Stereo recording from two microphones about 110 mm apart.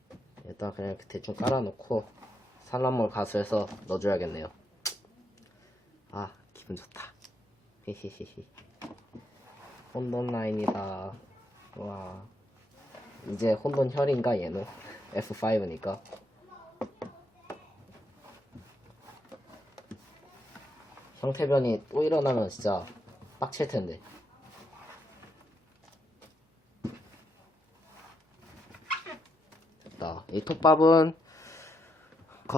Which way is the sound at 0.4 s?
30° left (ahead or behind).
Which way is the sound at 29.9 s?
45° left (ahead or behind).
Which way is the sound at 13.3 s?
30° left (ahead or behind).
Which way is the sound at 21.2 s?
30° left (ahead or behind).